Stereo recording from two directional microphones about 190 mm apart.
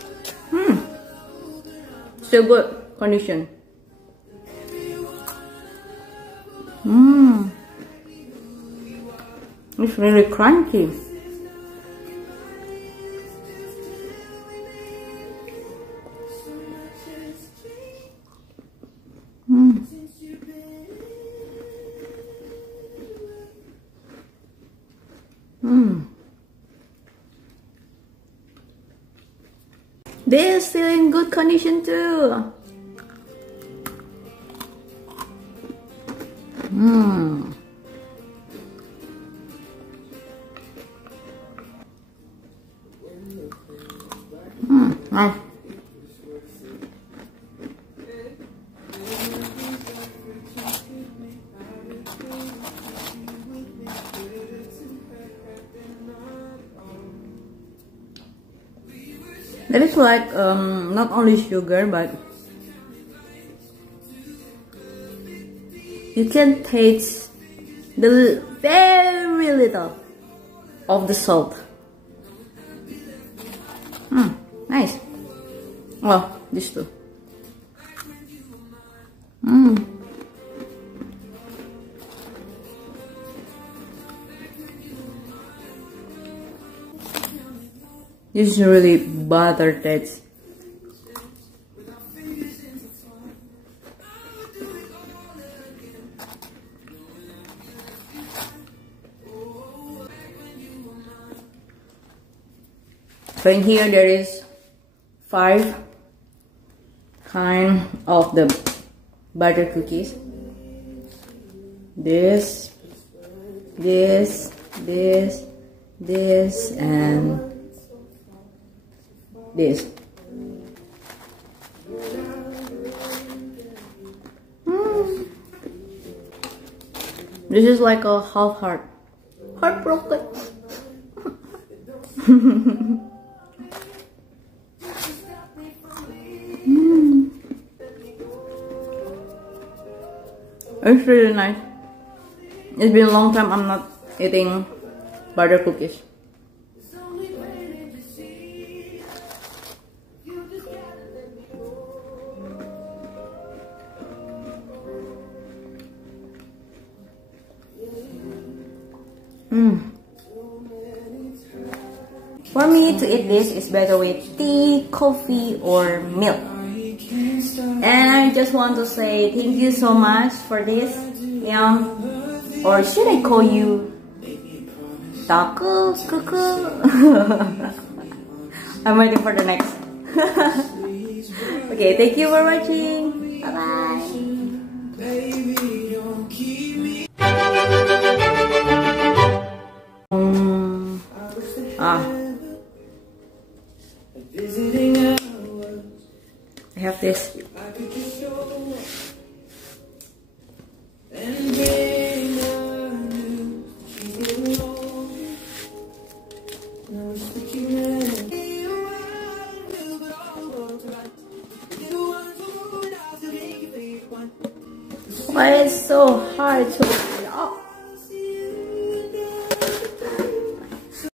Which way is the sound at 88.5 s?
10° right (ahead or behind).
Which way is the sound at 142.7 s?
10° right (ahead or behind).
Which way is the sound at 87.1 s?
30° left (ahead or behind).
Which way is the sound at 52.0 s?
25° left (ahead or behind).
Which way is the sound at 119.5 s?
15° right (ahead or behind).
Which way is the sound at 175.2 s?
10° right (ahead or behind).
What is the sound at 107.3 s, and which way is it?
Speech, 15° right (ahead or behind).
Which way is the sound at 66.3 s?
15° right (ahead or behind).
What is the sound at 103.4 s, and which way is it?
Speech, 15° right (ahead or behind).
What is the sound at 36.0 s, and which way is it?
Music, 20° right (ahead or behind).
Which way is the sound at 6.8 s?
20° right (ahead or behind).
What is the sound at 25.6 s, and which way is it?
Throat clearing, 15° right (ahead or behind).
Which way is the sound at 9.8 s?
15° right (ahead or behind).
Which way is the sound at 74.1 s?
10° right (ahead or behind).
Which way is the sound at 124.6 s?
20° right (ahead or behind).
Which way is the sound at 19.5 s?
20° right (ahead or behind).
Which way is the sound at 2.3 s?
10° right (ahead or behind).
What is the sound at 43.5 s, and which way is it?
Music, 10° right (ahead or behind).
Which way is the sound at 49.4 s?
30° left (ahead or behind).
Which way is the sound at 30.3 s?
10° right (ahead or behind).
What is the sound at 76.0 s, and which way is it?
Speech, 10° right (ahead or behind).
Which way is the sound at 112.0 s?
15° right (ahead or behind).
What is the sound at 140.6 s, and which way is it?
Speech, 10° right (ahead or behind).